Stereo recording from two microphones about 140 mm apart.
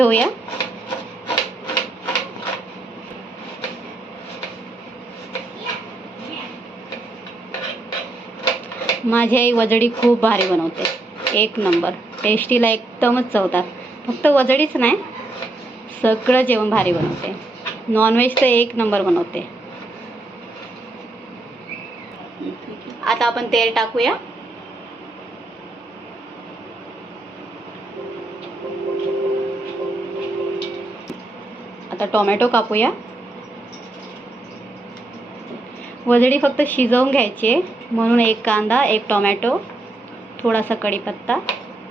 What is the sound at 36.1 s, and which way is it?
A woman's voice, 10° left (ahead or behind).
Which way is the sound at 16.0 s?
15° left (ahead or behind).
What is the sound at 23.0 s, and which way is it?
A woman's voice, centre (ahead or behind).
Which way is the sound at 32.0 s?
15° left (ahead or behind).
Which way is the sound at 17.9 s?
15° left (ahead or behind).